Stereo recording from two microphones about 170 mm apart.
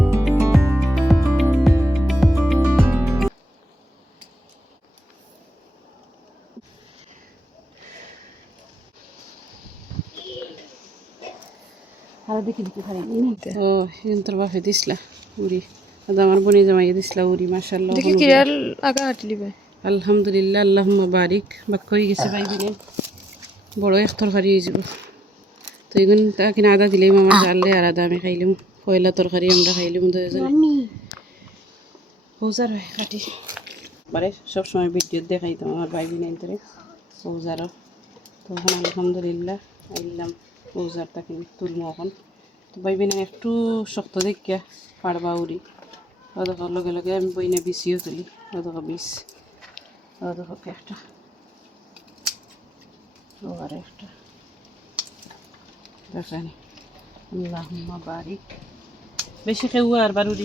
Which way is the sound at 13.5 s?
65° right (ahead or behind).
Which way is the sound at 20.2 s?
85° right.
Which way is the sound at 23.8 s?
75° right (ahead or behind).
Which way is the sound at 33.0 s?
50° right (ahead or behind).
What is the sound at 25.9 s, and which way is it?
Speech, 70° right (ahead or behind).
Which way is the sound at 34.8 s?
50° left (ahead or behind).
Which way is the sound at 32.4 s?
80° right.